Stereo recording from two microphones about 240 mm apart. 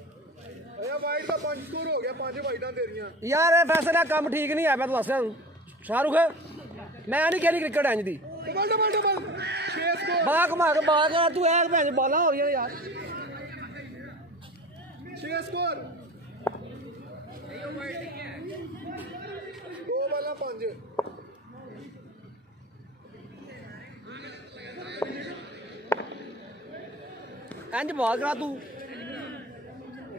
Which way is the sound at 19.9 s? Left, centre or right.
Right.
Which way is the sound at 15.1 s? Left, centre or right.
Right.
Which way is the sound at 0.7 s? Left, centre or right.
Right.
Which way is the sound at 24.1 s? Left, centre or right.
Right.